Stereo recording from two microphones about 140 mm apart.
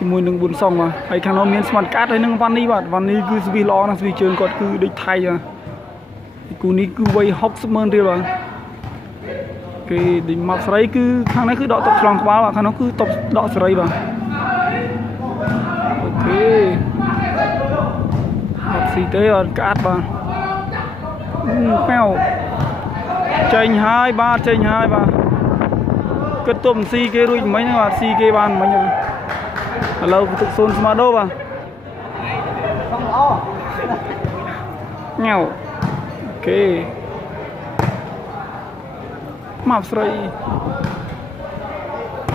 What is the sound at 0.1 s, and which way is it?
A man's voice, centre (ahead or behind).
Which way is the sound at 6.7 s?
Centre (ahead or behind).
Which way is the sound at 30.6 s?
15° left (ahead or behind).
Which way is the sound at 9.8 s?
Centre (ahead or behind).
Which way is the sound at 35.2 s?
5° right (ahead or behind).